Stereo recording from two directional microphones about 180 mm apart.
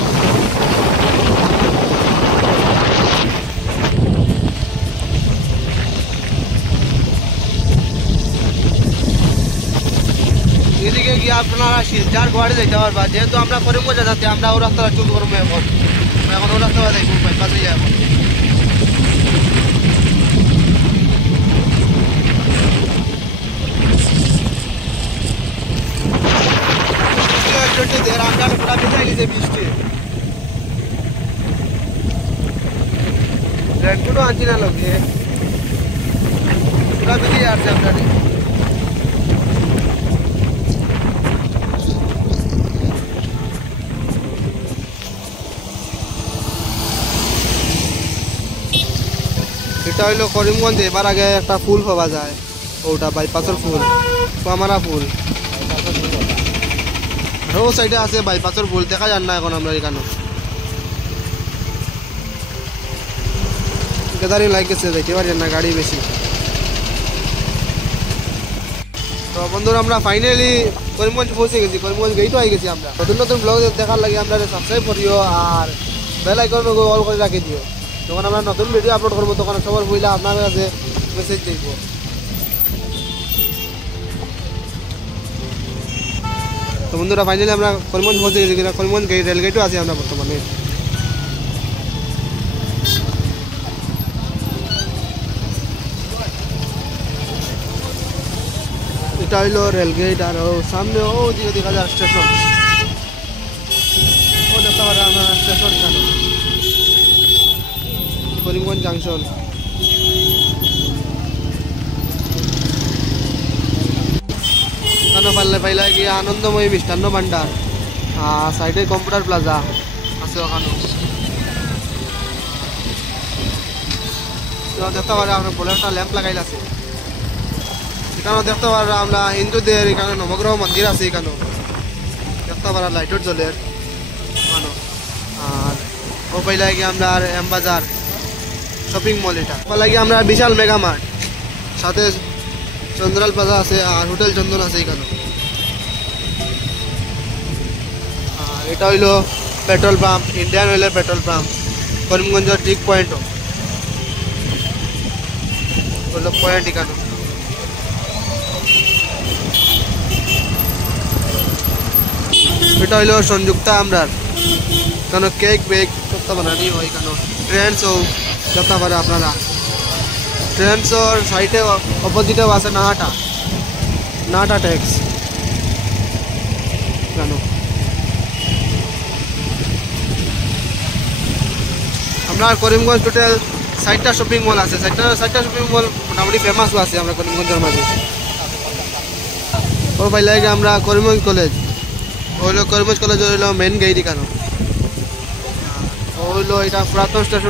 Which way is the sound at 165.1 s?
15° right (ahead or behind).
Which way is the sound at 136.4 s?
Centre (ahead or behind).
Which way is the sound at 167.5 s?
Centre (ahead or behind).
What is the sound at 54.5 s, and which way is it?
Speech, centre (ahead or behind).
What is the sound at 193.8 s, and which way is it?
Speech, 10° right (ahead or behind).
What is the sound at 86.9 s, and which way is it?
Speech, centre (ahead or behind).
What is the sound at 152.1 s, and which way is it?
Speech, 5° right (ahead or behind).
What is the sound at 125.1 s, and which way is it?
Speech, centre (ahead or behind).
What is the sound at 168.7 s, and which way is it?
Speech, 10° left (ahead or behind).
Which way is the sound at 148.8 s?
5° right (ahead or behind).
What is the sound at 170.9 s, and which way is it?
Speech, 5° left (ahead or behind).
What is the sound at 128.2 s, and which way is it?
Speech, 10° left (ahead or behind).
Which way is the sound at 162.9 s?
5° right (ahead or behind).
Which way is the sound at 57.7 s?
20° left (ahead or behind).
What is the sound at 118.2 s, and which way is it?
Speech, 20° left (ahead or behind).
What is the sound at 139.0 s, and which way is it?
Speech, 10° left (ahead or behind).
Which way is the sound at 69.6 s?
Centre (ahead or behind).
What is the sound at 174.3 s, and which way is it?
Speech, 10° left (ahead or behind).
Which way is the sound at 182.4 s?
5° right (ahead or behind).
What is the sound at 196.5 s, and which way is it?
Speech, 5° right (ahead or behind).